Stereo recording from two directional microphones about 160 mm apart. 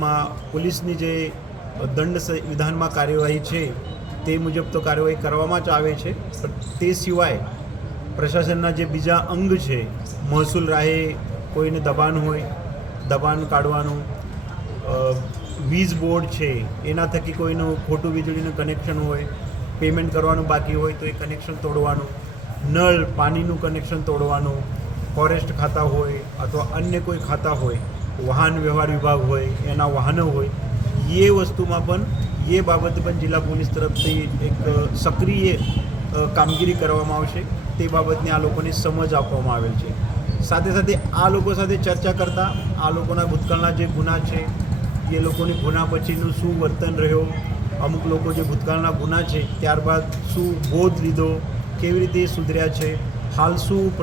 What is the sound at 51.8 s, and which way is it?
Speech, 25° right (ahead or behind).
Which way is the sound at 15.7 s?
20° right (ahead or behind).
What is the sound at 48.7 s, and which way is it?
Speech, 25° right (ahead or behind).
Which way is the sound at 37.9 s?
25° right (ahead or behind).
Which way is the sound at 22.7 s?
20° right (ahead or behind).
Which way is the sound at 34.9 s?
25° right (ahead or behind).